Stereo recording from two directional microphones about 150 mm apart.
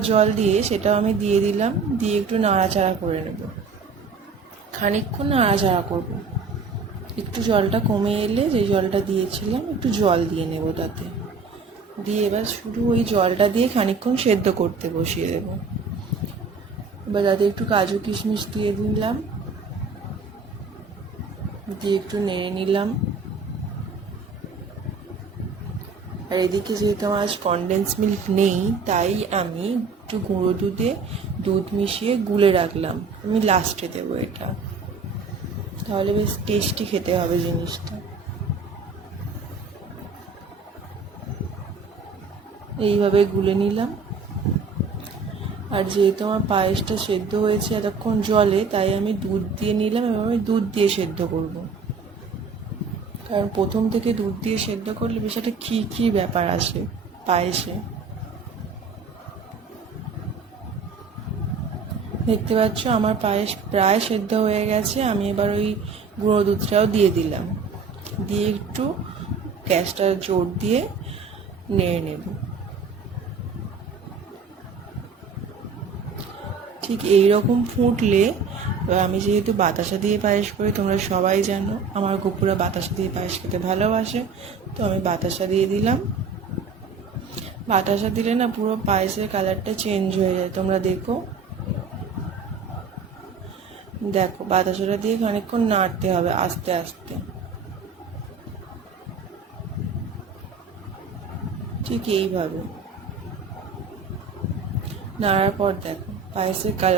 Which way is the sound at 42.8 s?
40° right (ahead or behind).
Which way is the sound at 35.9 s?
35° right (ahead or behind).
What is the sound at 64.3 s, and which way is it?
Speech, 45° right (ahead or behind).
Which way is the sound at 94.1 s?
45° right (ahead or behind).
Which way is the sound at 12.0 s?
50° right (ahead or behind).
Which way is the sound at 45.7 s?
35° right (ahead or behind).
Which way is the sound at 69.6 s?
45° right (ahead or behind).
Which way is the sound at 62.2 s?
40° right (ahead or behind).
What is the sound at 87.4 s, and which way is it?
Speech, 50° right (ahead or behind).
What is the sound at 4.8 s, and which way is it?
A woman's voice, 50° right (ahead or behind).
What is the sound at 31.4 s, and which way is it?
Speech, 40° right (ahead or behind).